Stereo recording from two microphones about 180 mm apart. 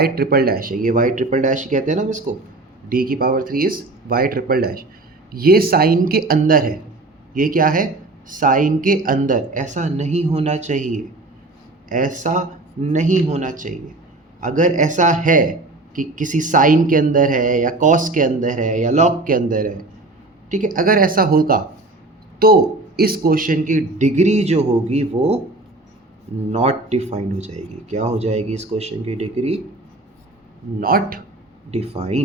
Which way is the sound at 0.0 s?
55° right (ahead or behind).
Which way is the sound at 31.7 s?
35° right (ahead or behind).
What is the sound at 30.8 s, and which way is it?
Speech, 55° right (ahead or behind).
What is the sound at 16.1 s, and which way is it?
Speech, 45° right (ahead or behind).